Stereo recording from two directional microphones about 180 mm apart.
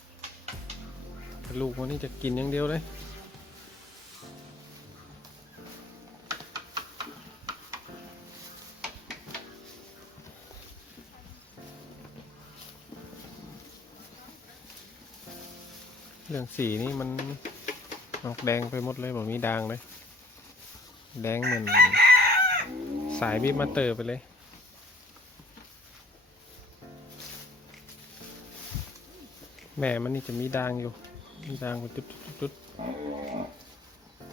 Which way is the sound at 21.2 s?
15° left (ahead or behind).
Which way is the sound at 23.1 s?
5° left (ahead or behind).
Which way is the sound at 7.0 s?
20° right (ahead or behind).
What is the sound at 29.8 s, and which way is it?
Speech, 10° left (ahead or behind).